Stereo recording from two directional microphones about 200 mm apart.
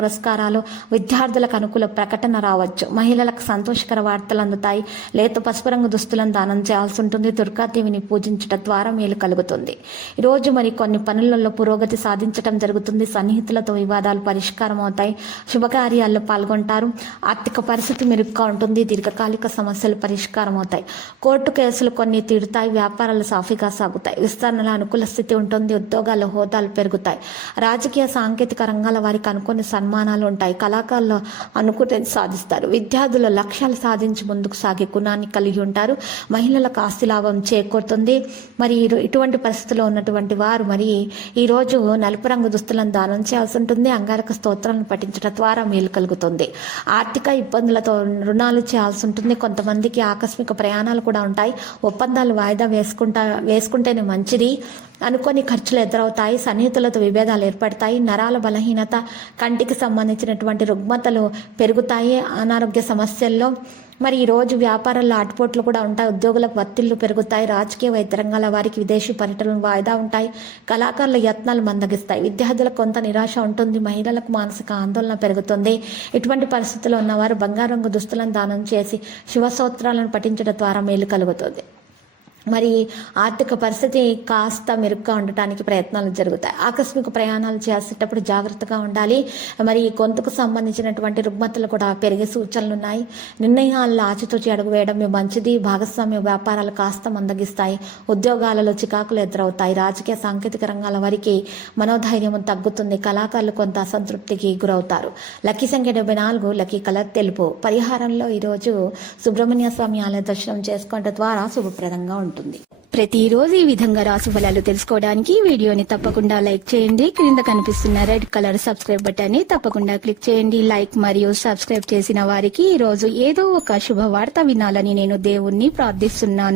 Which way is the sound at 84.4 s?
45° right (ahead or behind).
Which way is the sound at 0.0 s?
40° right (ahead or behind).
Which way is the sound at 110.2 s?
Centre (ahead or behind).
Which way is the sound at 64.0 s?
45° right (ahead or behind).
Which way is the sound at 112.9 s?
65° right (ahead or behind).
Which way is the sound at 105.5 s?
40° right (ahead or behind).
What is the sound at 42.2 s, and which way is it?
A woman's voice, 50° right (ahead or behind).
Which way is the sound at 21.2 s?
50° right (ahead or behind).